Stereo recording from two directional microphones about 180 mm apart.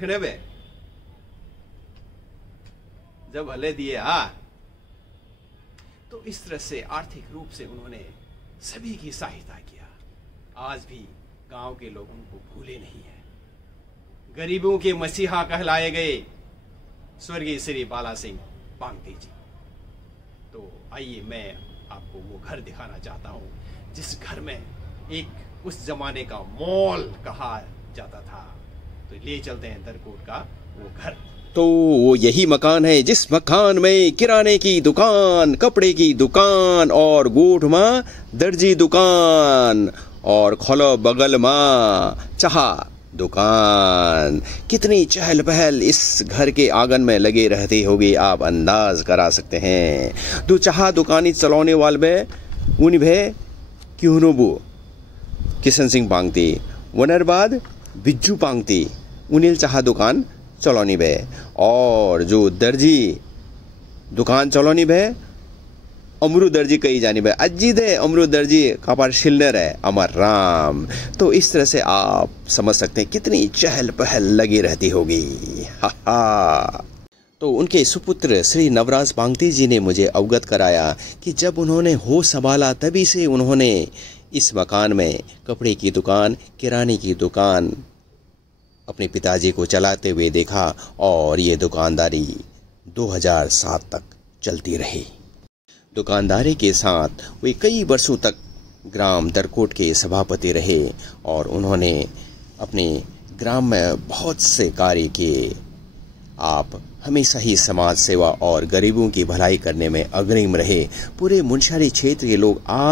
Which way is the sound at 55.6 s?
10° left (ahead or behind).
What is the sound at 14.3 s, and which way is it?
A man's voice, centre (ahead or behind).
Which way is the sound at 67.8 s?
10° left (ahead or behind).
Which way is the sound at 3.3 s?
5° right (ahead or behind).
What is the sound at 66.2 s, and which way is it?
Speech, 5° left (ahead or behind).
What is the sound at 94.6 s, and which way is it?
Speech, 10° left (ahead or behind).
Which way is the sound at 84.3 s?
25° right (ahead or behind).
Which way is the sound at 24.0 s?
Centre (ahead or behind).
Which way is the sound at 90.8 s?
20° right (ahead or behind).